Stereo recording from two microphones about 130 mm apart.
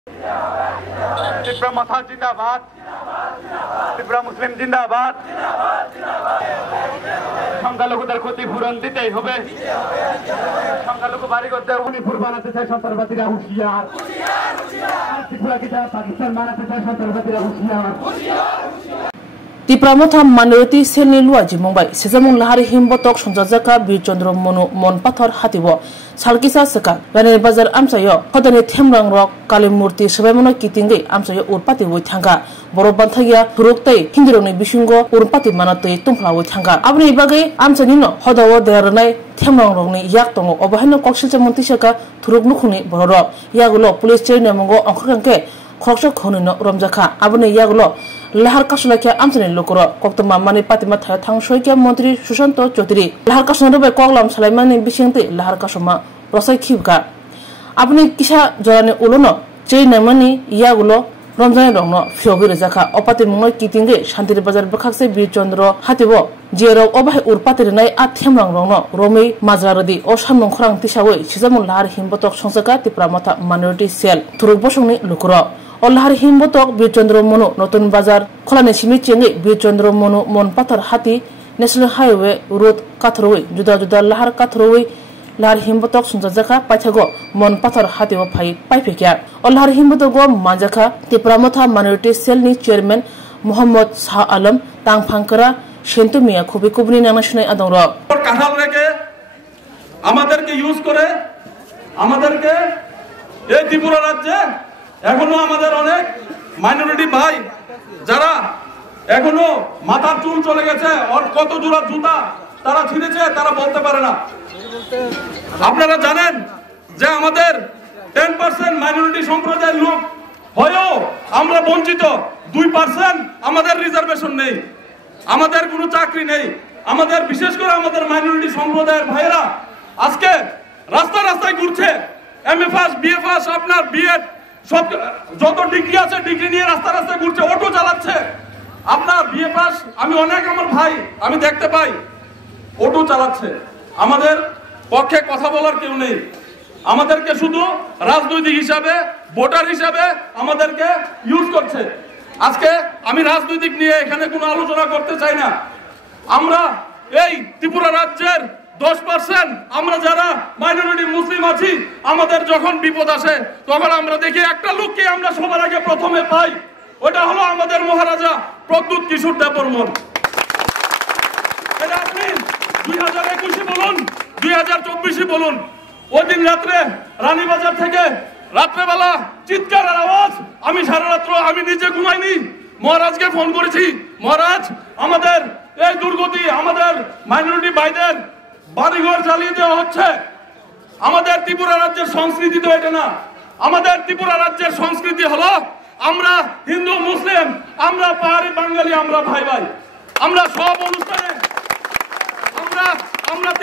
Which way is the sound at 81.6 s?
60° left (ahead or behind).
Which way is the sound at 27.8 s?
50° left (ahead or behind).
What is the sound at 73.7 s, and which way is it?
Speech, 55° left (ahead or behind).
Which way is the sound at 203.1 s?
30° right (ahead or behind).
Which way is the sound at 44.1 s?
55° left (ahead or behind).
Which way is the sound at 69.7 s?
50° left (ahead or behind).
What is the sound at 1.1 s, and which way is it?
A man's voice, centre (ahead or behind).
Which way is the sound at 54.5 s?
60° left (ahead or behind).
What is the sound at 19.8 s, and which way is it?
Speech, 35° left (ahead or behind).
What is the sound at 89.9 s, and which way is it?
Speech, 25° left (ahead or behind).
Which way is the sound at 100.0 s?
Centre (ahead or behind).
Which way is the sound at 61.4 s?
45° left (ahead or behind).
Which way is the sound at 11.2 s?
10° right (ahead or behind).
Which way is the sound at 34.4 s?
65° left (ahead or behind).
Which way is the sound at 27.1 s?
25° left (ahead or behind).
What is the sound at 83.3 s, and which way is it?
Speech, 20° left (ahead or behind).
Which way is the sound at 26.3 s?
60° left (ahead or behind).